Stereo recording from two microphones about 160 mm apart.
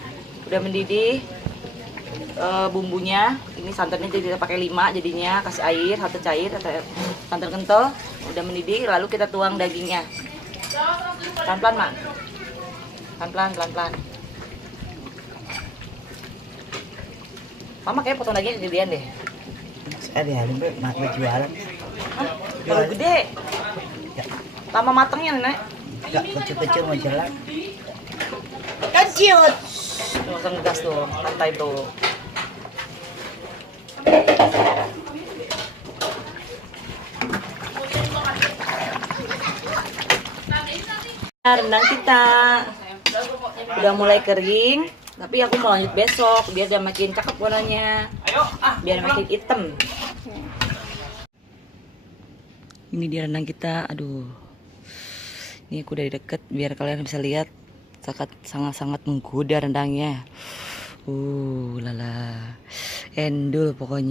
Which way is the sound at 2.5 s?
5° left (ahead or behind).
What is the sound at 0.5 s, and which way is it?
A woman's voice, centre (ahead or behind).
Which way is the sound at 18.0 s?
5° left (ahead or behind).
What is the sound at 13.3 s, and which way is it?
Speech, 5° left (ahead or behind).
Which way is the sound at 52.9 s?
5° left (ahead or behind).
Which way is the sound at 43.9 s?
20° right (ahead or behind).